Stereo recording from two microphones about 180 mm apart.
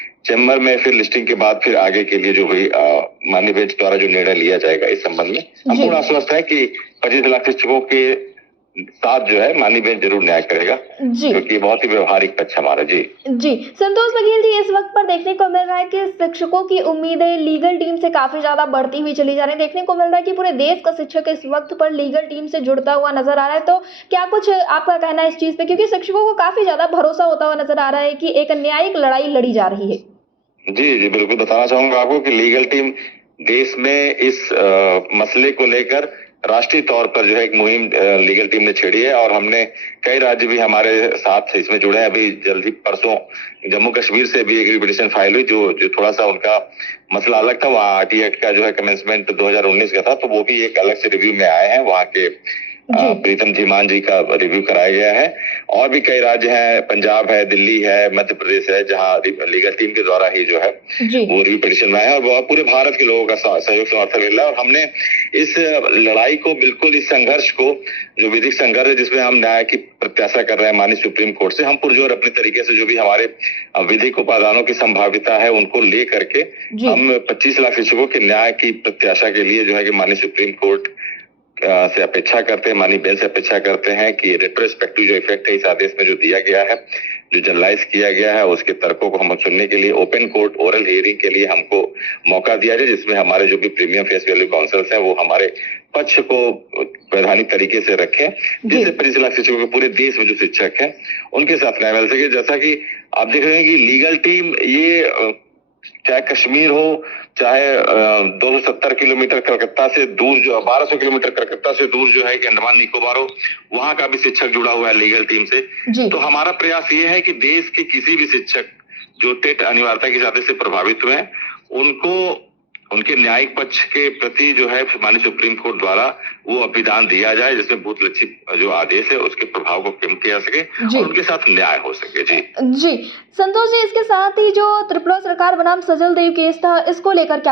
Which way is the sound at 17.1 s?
25° right (ahead or behind).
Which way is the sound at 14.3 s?
25° right (ahead or behind).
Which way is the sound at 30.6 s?
15° left (ahead or behind).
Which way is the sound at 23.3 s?
20° left (ahead or behind).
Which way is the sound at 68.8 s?
15° left (ahead or behind).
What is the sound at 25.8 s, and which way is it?
A woman's voice, 5° right (ahead or behind).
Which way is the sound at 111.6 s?
15° left (ahead or behind).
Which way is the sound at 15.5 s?
15° left (ahead or behind).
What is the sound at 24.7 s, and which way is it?
Speech, 15° left (ahead or behind).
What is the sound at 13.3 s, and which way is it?
A woman's voice, 5° right (ahead or behind).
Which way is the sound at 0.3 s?
15° left (ahead or behind).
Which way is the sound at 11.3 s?
15° left (ahead or behind).